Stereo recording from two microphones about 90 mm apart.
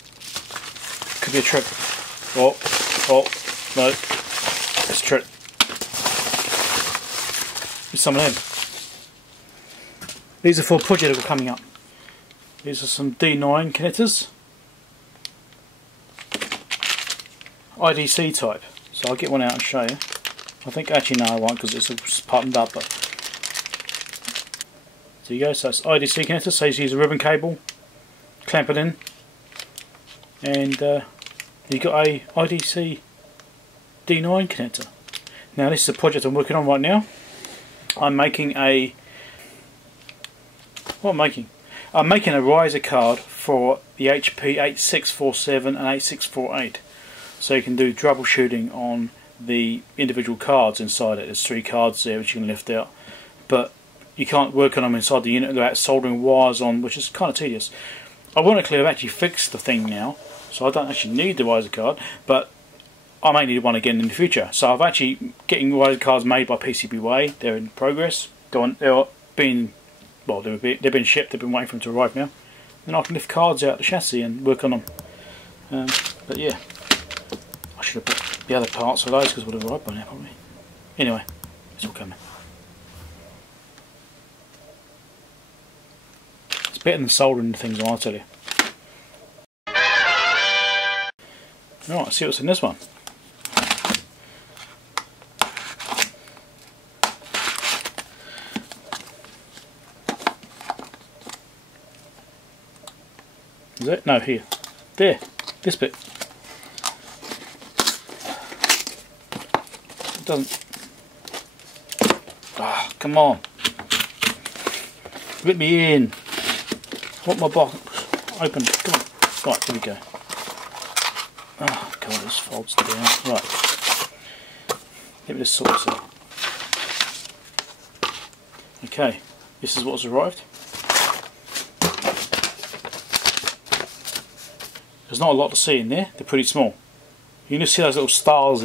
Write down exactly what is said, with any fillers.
Could be a trick. Oh, oh, no. It's a trick. There's some of them. These are for a project that we're coming up. These are some D nine connectors. I D C type. So I'll get one out and show you. I think actually no I won't because it's all buttoned up. But there you go. So it's I D C connector. So you use a ribbon cable, clamp it in, and uh, you've got a I D C D nine connector. Now this is a project I'm working on right now. I'm making a what am I making? I'm making a riser card for the H P eight six four seven and eight six four eight. So you can do troubleshooting on the individual cards inside it. There's three cards there which you can lift out, but you can't work on them inside the unit without soldering wires on, which is kind of tedious. Ironically, I've actually fixed the thing now, so I don't actually need the riser card, but I may need one again in the future. So I've actually getting riser cards made by P C B Way. They're in progress. They're, they're being well, they've been, they've been shipped. They've been waiting for them to arrive now. Then I can lift cards out the chassis and work on them. Um, but yeah. I should have put the other parts of those because would have arrived by now probably. Anyway, it's all coming. It's better than soldering things on, I tell you. Alright, let's see what's in this one. Is it? No, here. There. This bit. Doesn't. Ah, oh, come on. Rip me in. Want my box open. Come on. Right, here we go. Oh god, this folds down. Right. Let me just sort this out. Okay, this is what's arrived. There's not a lot to see in there. They're pretty small. You can just see those little stars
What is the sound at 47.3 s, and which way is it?
Speech, 20° left (ahead or behind).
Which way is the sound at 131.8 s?
50° left (ahead or behind).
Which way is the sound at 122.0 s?
15° left (ahead or behind).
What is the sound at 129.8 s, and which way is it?
Speech, 20° left (ahead or behind).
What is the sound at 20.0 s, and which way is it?
Crumpling, 5° left (ahead or behind).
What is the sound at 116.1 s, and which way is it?
Crumpling, 5° right (ahead or behind).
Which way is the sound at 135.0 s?
20° left (ahead or behind).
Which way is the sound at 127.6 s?
25° left (ahead or behind).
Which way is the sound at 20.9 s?
5° left (ahead or behind).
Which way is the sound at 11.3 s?
25° left (ahead or behind).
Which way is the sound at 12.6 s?
20° left (ahead or behind).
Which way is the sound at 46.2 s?
20° left (ahead or behind).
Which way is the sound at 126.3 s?
10° left (ahead or behind).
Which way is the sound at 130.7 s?
35° left (ahead or behind).